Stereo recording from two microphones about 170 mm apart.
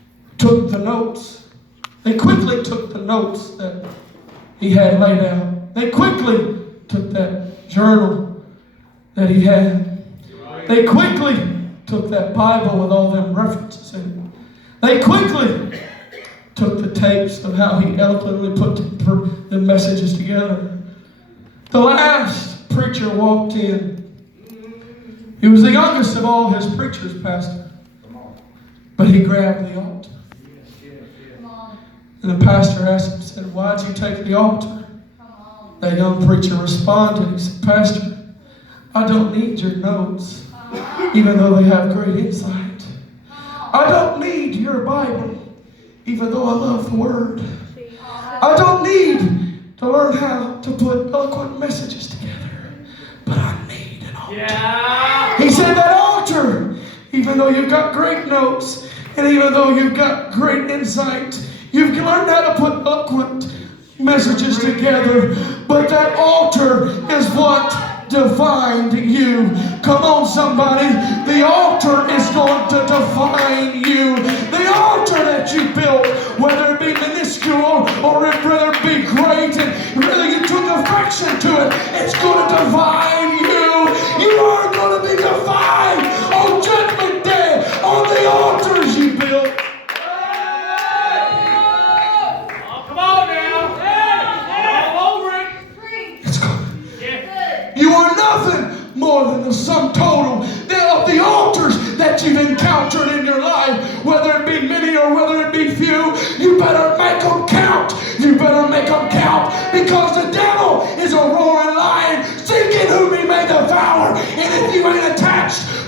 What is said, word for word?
took the notes. They quickly took the notes that he had laid out. They quickly took that journal that he had. They quickly took that Bible with all them references in it. They quickly took the tapes of how he eloquently put the, the messages together. The last preacher walked in. He was the youngest of all his preachers, Pastor. But he grabbed the altar. And the pastor asked him, said, "Why'd you take the altar?" That young preacher responded. He said, "Pastor, I don't need your notes, even though they have great insight. I don't need your Bible, even though I love the Word. I don't need to learn how to put eloquent messages together, but I need an altar." Yeah. He said, "That altar, even though you've got great notes, and even though you've got great insight, you've learned how to put eloquent messages together, but that altar is what defined you." Come on, somebody. The altar is going to define you. The altar that you built, whether it be minuscule or whether it be great, and really you took affection to it, it's going to define you. You are going to be defined on Judgment Day on the altars you built. Oh, come on now. All over it. It's good. You are nothing more than the sum total of the altars that you've encountered in your life, whether it be many or whether it be few. You better make them count. You better make them count, because the devil is a roaring lion seeking whom he may devour. And if you ain't attached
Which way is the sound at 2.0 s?
35° left (ahead or behind).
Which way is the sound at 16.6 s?
35° left (ahead or behind).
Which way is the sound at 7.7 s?
35° left (ahead or behind).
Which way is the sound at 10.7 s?
35° left (ahead or behind).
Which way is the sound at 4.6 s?
35° left (ahead or behind).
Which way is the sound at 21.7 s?
35° left (ahead or behind).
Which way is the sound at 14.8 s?
35° left (ahead or behind).